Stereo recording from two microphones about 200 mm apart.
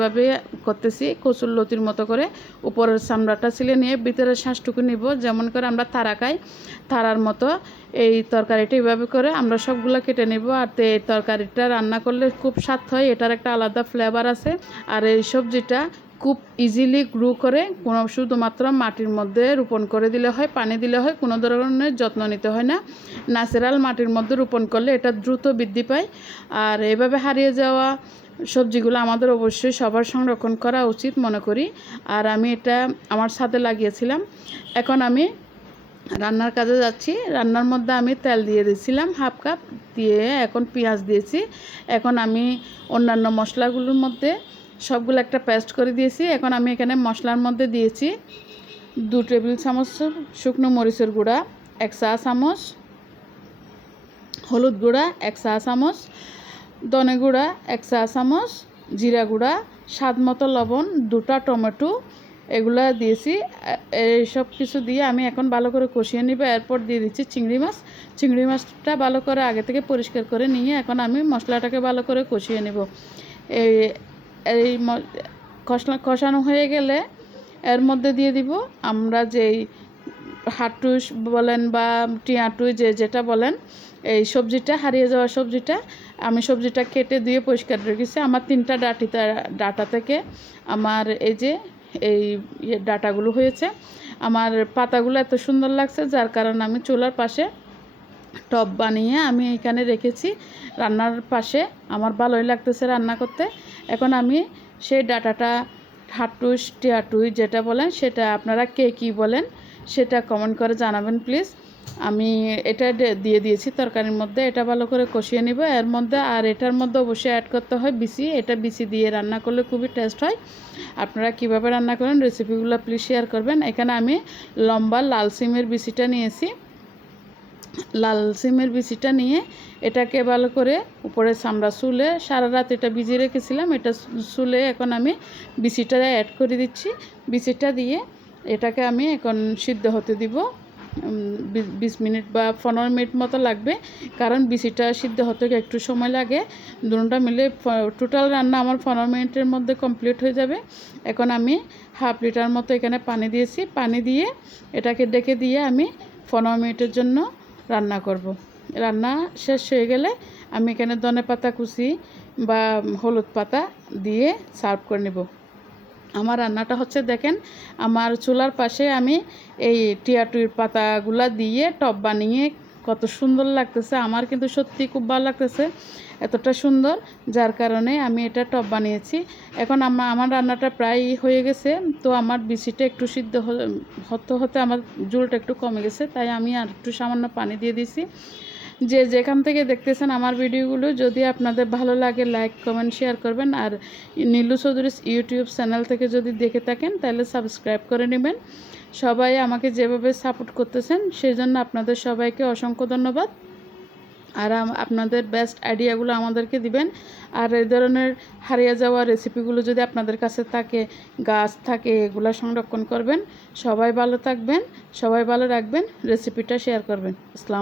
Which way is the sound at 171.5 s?
Centre (ahead or behind).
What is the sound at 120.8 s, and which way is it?
A woman's voice, 25° left (ahead or behind).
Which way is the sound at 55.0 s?
25° left (ahead or behind).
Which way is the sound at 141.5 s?
Centre (ahead or behind).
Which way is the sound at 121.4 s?
Centre (ahead or behind).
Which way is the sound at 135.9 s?
25° left (ahead or behind).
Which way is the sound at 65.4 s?
Centre (ahead or behind).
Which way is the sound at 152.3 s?
Centre (ahead or behind).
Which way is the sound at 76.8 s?
25° left (ahead or behind).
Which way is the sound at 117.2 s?
Centre (ahead or behind).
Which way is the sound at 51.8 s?
25° left (ahead or behind).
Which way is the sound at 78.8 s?
Centre (ahead or behind).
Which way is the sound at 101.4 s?
30° left (ahead or behind).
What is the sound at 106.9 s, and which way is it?
A woman's voice, centre (ahead or behind).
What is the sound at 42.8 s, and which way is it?
Speech, centre (ahead or behind).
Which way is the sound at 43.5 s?
Centre (ahead or behind).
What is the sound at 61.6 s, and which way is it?
A woman's voice, 30° left (ahead or behind).